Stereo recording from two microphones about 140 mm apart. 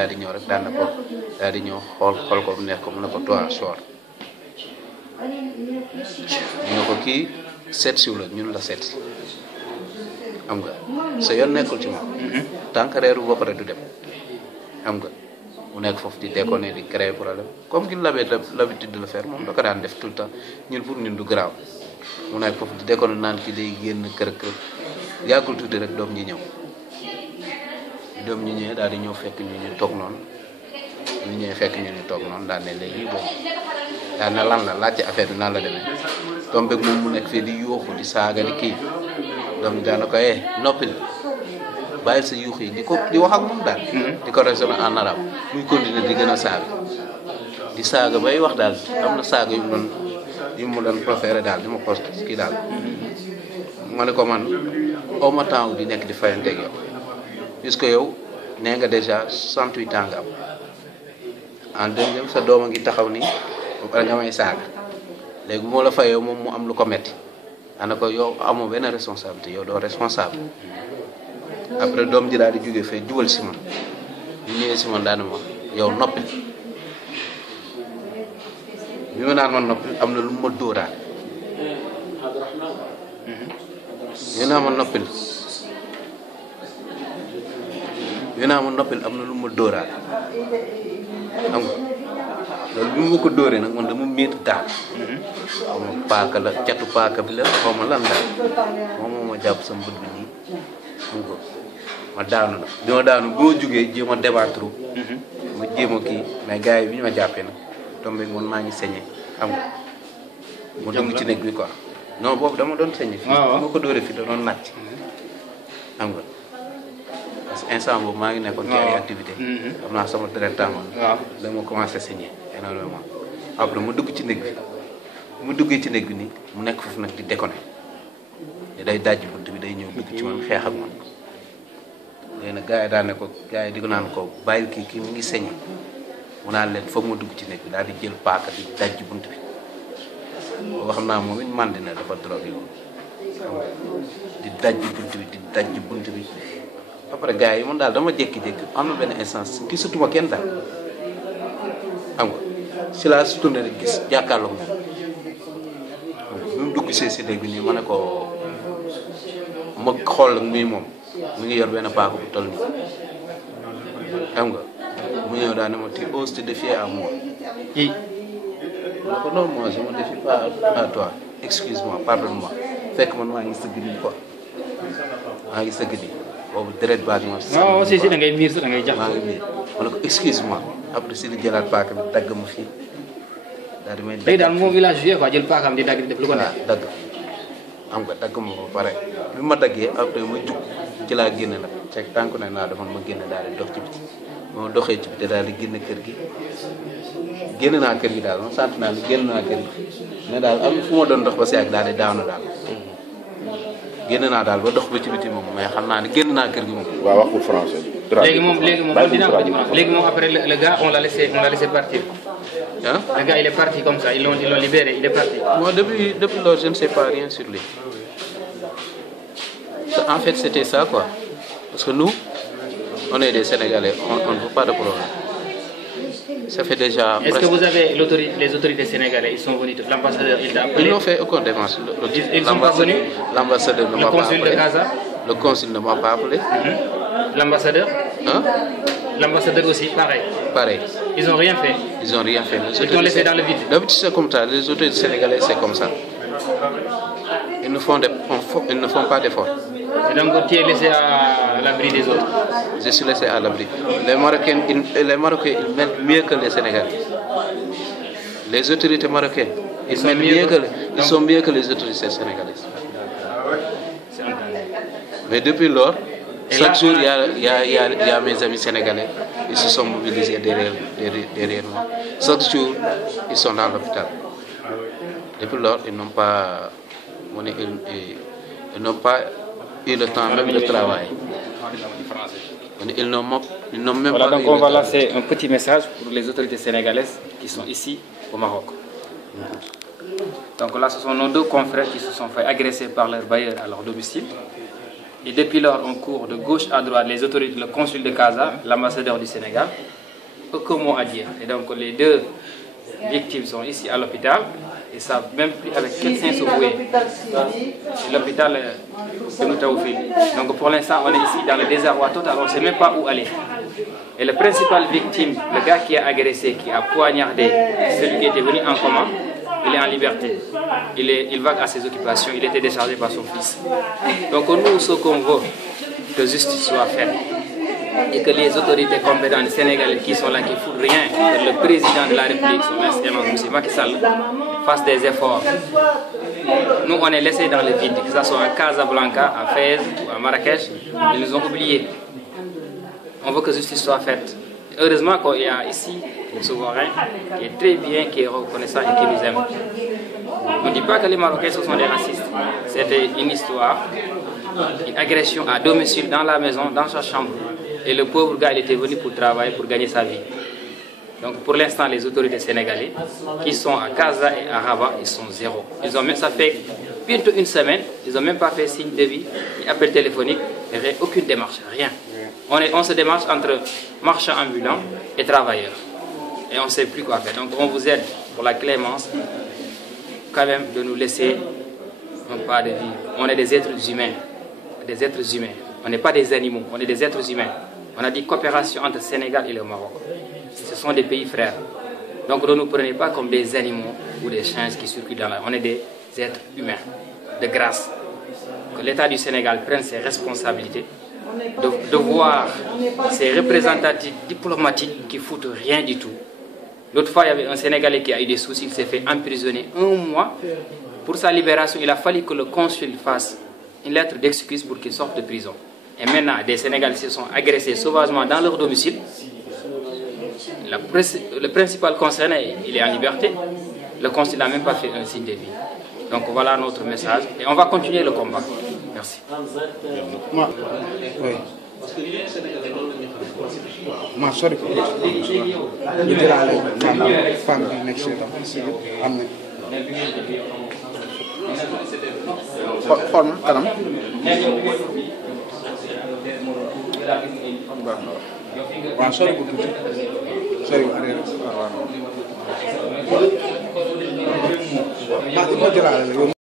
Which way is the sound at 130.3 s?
Centre (ahead or behind).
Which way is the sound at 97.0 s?
5° right (ahead or behind).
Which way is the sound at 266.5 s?
10° left (ahead or behind).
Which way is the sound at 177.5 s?
75° right (ahead or behind).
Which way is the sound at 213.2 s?
90° right.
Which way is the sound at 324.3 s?
5° left (ahead or behind).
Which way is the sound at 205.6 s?
5° right (ahead or behind).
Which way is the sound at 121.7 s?
5° right (ahead or behind).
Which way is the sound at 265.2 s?
5° right (ahead or behind).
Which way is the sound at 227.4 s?
75° right (ahead or behind).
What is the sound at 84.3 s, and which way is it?
A man's voice, 5° right (ahead or behind).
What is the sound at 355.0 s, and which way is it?
A man's voice, 10° left (ahead or behind).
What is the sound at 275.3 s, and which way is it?
A man's voice, 5° right (ahead or behind).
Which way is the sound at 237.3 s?
80° right.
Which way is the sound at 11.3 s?
5° right (ahead or behind).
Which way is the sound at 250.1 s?
80° right.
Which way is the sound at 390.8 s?
10° left (ahead or behind).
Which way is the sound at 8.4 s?
5° left (ahead or behind).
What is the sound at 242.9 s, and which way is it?
Speech, 90° right.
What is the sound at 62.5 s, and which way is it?
A man's voice, 10° right (ahead or behind).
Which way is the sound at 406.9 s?
5° left (ahead or behind).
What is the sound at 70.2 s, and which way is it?
A man's voice, 5° right (ahead or behind).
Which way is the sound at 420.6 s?
5° left (ahead or behind).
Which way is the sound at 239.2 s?
85° right.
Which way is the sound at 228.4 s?
85° right.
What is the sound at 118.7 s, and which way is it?
A man's voice, 90° right.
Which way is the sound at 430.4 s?
80° left.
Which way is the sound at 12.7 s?
10° right (ahead or behind).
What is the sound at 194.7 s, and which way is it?
Speech, 10° right (ahead or behind).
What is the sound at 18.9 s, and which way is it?
A man's voice, 10° right (ahead or behind).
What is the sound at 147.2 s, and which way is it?
A man's voice, 15° right (ahead or behind).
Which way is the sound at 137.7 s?
Centre (ahead or behind).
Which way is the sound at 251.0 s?
90° right.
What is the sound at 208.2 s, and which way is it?
A man's voice, 90° right.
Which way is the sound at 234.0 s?
90° right.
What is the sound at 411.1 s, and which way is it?
Speech, 5° left (ahead or behind).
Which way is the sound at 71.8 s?
5° right (ahead or behind).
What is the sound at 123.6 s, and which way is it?
A man's voice, 5° right (ahead or behind).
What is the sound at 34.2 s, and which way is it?
A man's voice, 10° right (ahead or behind).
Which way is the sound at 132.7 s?
5° right (ahead or behind).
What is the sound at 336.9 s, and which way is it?
Speech, 5° left (ahead or behind).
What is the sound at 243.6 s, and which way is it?
A man's voice, centre (ahead or behind).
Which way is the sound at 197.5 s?
15° right (ahead or behind).